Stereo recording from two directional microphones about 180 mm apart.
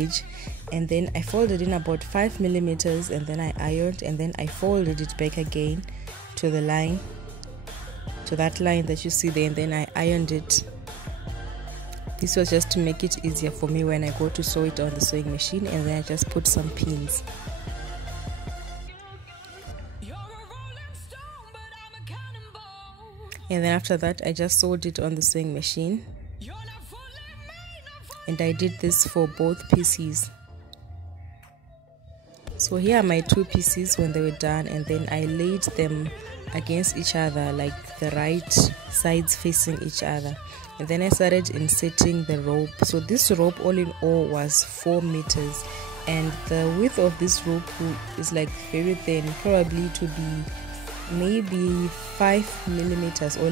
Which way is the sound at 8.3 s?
50° right (ahead or behind).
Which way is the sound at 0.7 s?
50° right (ahead or behind).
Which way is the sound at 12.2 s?
60° right (ahead or behind).